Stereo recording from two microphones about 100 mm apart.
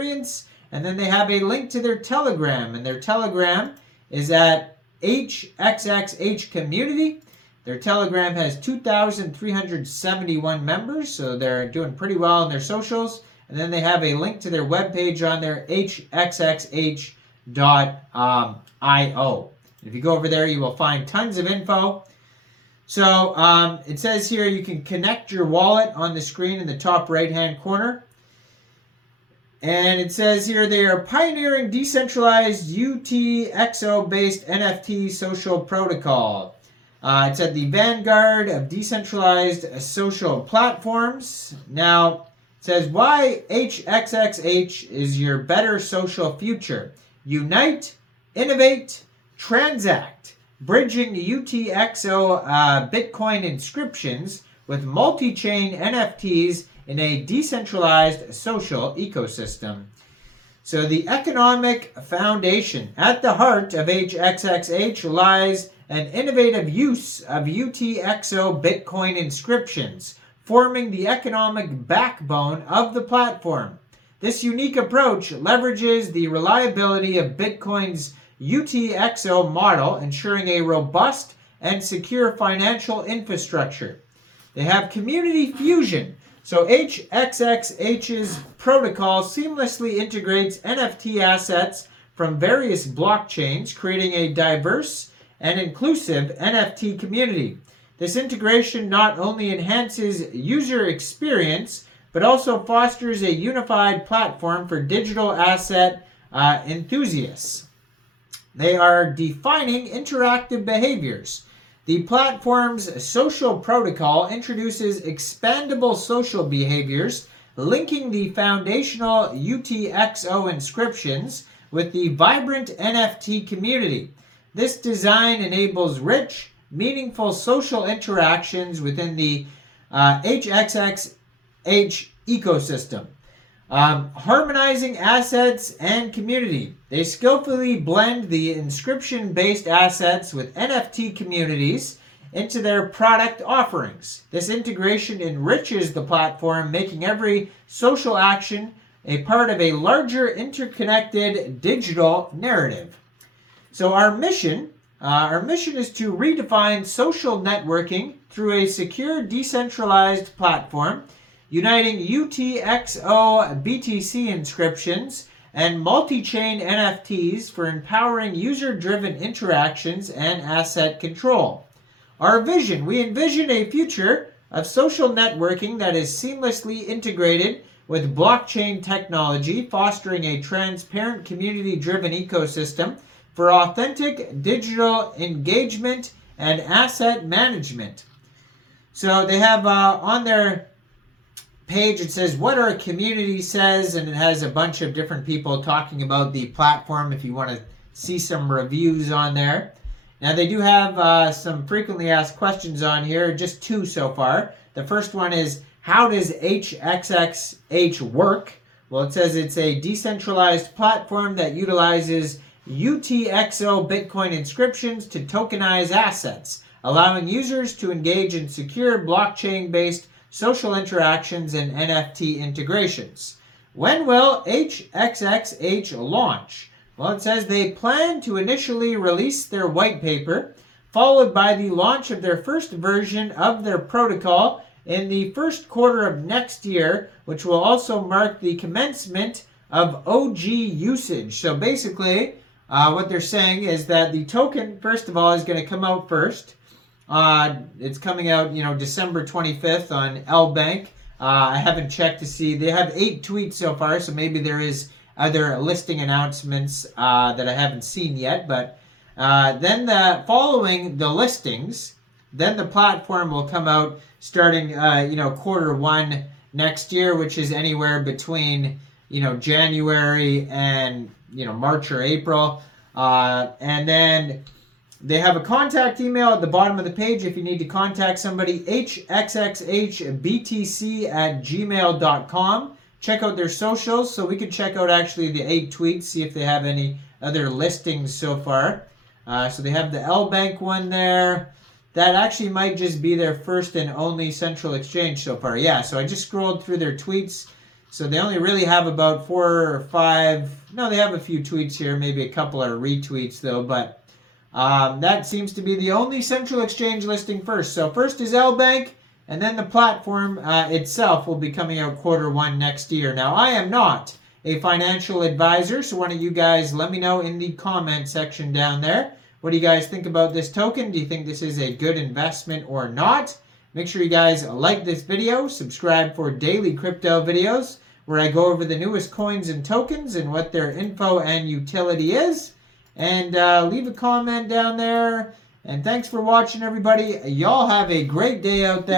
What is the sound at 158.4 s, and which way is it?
Speech, 25° right (ahead or behind).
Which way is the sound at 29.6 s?
35° right (ahead or behind).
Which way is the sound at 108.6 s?
30° right (ahead or behind).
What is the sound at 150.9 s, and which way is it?
Speech, 35° right (ahead or behind).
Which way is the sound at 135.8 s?
30° right (ahead or behind).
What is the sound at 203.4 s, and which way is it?
Speech, 35° right (ahead or behind).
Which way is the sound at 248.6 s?
35° right (ahead or behind).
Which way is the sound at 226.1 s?
30° right (ahead or behind).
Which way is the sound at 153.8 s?
30° right (ahead or behind).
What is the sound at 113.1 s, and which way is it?
Speech, 30° right (ahead or behind).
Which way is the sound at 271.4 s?
35° right (ahead or behind).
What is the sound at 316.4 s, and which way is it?
Speech, 35° right (ahead or behind).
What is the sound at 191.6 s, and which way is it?
Speech, 35° right (ahead or behind).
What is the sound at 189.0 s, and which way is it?
Speech, 35° right (ahead or behind).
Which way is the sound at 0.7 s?
35° right (ahead or behind).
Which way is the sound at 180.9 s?
30° right (ahead or behind).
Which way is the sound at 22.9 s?
35° right (ahead or behind).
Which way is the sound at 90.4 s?
30° right (ahead or behind).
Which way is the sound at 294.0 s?
30° right (ahead or behind).